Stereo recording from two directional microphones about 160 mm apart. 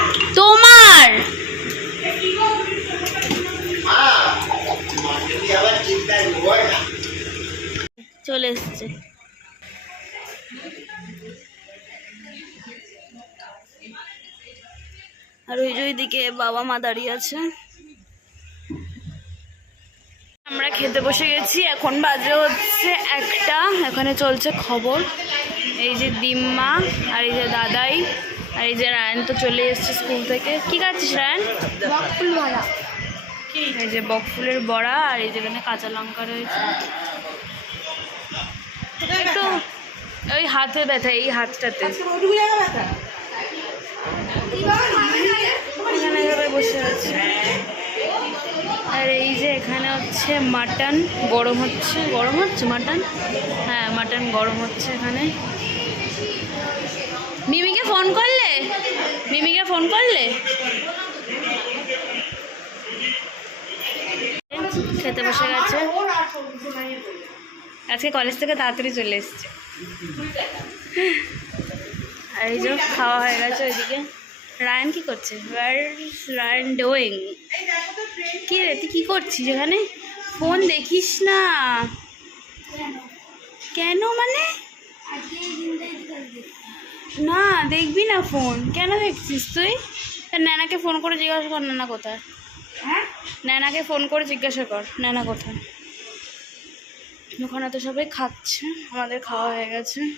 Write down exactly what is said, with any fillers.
তোমার চলে এসছে। আর ওই যে ওইদিকে বাবা মা দাঁড়িয়ে আছে। আমরা খেতে বসে গেছি, এখন বাজে হচ্ছে একটা। এখানে চলছে খবর। এই যে দিম্মা আর এই যে দাদাই আর এই যে রায়ন তো চলে এসছে স্কুল থেকে। কি খাচ্ছিস রায়ন? বকফুল বড়া। এই যে বকফুলের বড়া আর এই যেখানে কাঁচা লঙ্কা রয়েছে। একটু ওই হাতে ব্যথা, এই হাতটাতে। এখানে বসে আছে। আর এই যে এখানে হচ্ছে মাটন গরম হচ্ছে। গরম হচ্ছে মাটন? হ্যাঁ মাটন গরম হচ্ছে এখানে। মিমিকে ফোন করলে? মিমিকে ফোন করলে? খেতে বসে গেছে। আজকে কলেজ থেকে তাড়াতাড়ি চলে এসছে। আর এই যে খাওয়া হয়ে গেছে। ওইদিকে রায়ন কি করছে? রায়ন ডুইং কি রে? তুই কি করছিস এখানে? ফোন দেখিস না কেন? মানে না দেখবি না ফোন? কেন দেখছিস তুই? ন্যানাকে ফোন করে জিজ্ঞাসা কর ন্যানা কোথায়। হ্যাঁ ন্যানাকে ফোন করে জিজ্ঞাসা কর ন্যানা কোথায়। ওখানে তো সবাই খাচ্ছে, আমাদের খাওয়া হয়ে গেছে।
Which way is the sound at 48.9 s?
15° right (ahead or behind).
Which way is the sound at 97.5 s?
20° right (ahead or behind).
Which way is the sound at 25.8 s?
10° right (ahead or behind).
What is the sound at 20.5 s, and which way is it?
Speech, 10° right (ahead or behind).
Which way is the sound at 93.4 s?
20° right (ahead or behind).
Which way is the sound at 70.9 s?
Centre (ahead or behind).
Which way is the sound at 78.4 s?
15° right (ahead or behind).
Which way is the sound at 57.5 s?
15° right (ahead or behind).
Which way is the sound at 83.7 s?
10° right (ahead or behind).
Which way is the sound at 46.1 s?
15° right (ahead or behind).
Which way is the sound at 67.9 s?
5° left (ahead or behind).